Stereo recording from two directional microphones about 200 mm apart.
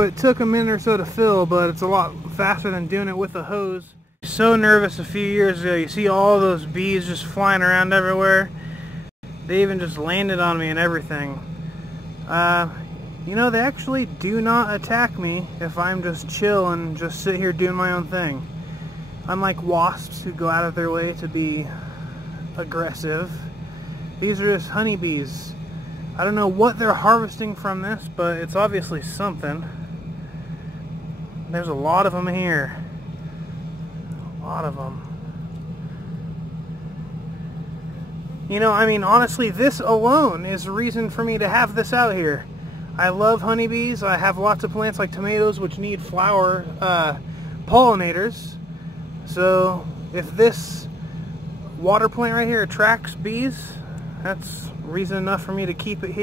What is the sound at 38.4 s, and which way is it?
Speech, 15° right (ahead or behind).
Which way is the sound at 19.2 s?
15° right (ahead or behind).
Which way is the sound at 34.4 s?
5° right (ahead or behind).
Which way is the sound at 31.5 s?
10° right (ahead or behind).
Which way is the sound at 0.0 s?
15° right (ahead or behind).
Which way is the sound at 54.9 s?
10° right (ahead or behind).